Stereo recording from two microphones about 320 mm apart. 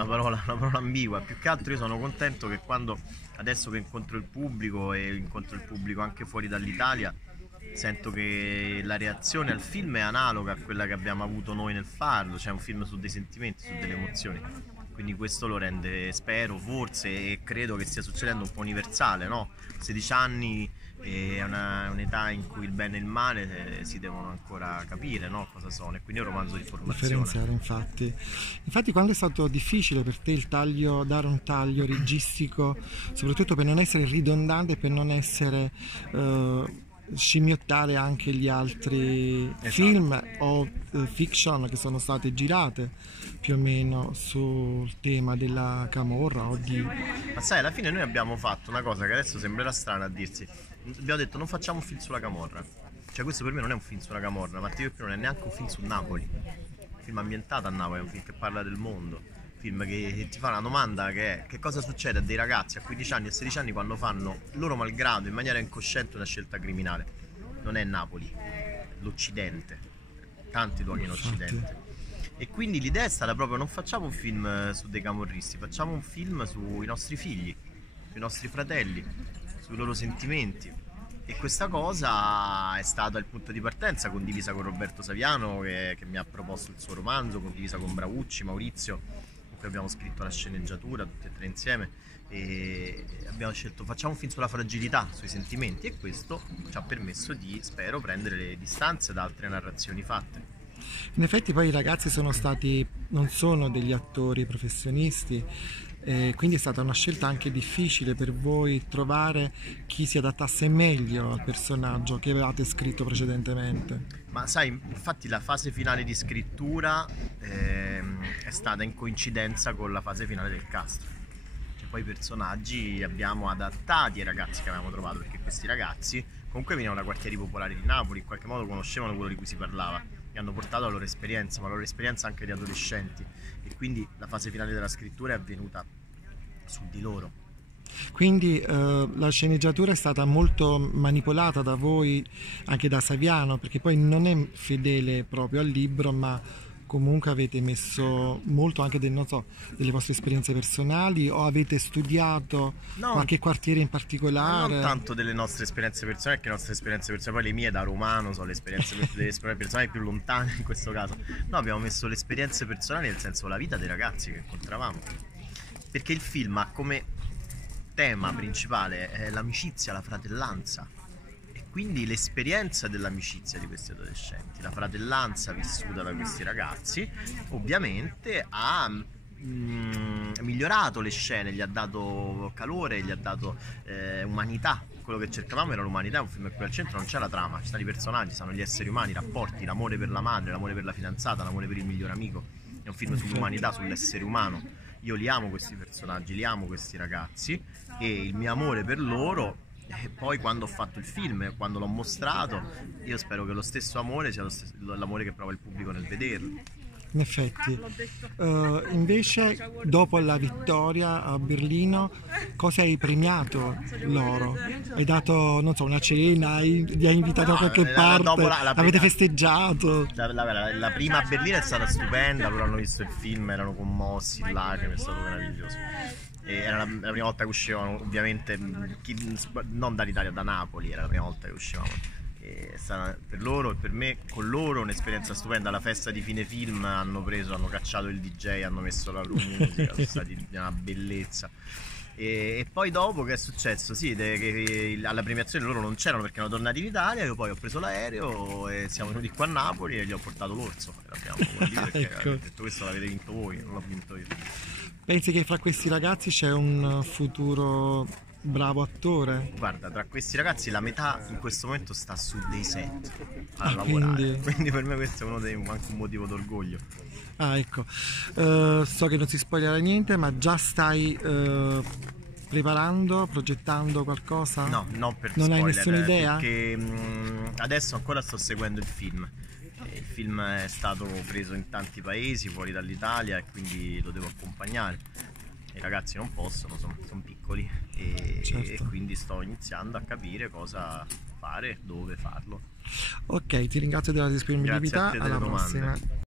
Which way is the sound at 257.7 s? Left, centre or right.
Right.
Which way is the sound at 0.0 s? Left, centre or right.
Centre.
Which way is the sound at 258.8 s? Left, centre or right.
Right.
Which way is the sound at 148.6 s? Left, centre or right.
Right.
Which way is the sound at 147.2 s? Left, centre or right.
Right.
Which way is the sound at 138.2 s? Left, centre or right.
Right.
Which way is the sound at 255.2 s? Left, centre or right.
Right.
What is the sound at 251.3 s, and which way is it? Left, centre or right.
Speech, right.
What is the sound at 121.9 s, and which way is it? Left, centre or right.
Speech, centre.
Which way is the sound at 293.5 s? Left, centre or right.
Centre.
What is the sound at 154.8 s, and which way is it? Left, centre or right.
Speech, centre.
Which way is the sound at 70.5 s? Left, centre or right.
Centre.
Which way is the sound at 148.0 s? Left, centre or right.
Right.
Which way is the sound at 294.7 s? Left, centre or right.
Centre.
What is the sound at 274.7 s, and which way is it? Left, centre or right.
Speech, centre.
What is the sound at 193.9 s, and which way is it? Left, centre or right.
Speech, centre.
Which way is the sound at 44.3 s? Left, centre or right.
Right.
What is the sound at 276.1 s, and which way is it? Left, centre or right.
Speech, centre.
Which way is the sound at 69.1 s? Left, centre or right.
Centre.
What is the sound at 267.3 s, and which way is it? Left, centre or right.
Speech, right.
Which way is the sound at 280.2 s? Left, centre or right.
Centre.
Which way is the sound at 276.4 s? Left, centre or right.
Centre.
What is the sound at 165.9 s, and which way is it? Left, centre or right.
Speech, centre.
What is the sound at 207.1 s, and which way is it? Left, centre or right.
Speech, right.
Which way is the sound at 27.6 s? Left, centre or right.
Centre.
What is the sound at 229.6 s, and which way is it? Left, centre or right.
Speech, centre.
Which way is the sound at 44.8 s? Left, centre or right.
Right.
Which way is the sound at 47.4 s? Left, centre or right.
Centre.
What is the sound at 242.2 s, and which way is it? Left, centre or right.
Speech, centre.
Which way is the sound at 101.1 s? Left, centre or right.
Centre.